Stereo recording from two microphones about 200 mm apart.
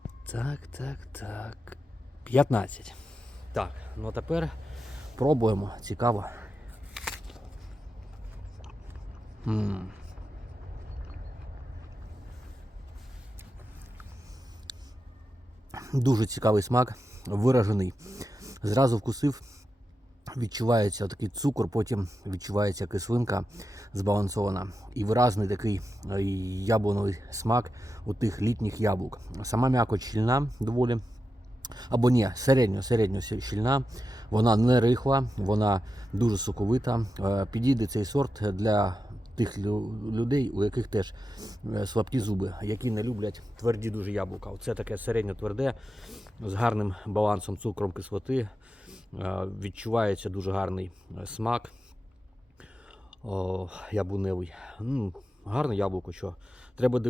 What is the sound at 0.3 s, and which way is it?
Speech, 5° left (ahead or behind).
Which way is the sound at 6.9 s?
Centre (ahead or behind).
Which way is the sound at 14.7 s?
20° right (ahead or behind).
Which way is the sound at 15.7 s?
15° right (ahead or behind).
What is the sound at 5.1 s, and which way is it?
Speech, 20° right (ahead or behind).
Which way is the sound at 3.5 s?
5° right (ahead or behind).